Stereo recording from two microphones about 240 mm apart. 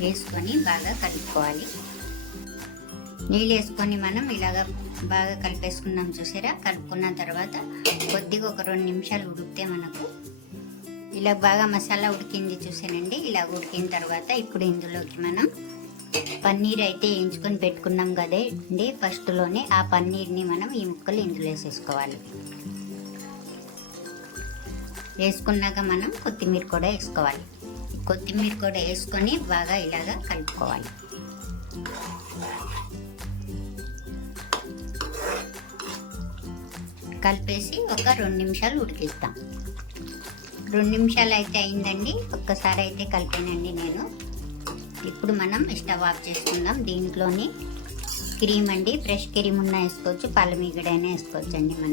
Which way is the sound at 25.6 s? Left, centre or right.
Left.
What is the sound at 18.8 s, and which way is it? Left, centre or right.
A woman's voice, left.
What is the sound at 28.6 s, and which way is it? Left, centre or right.
A woman's voice, left.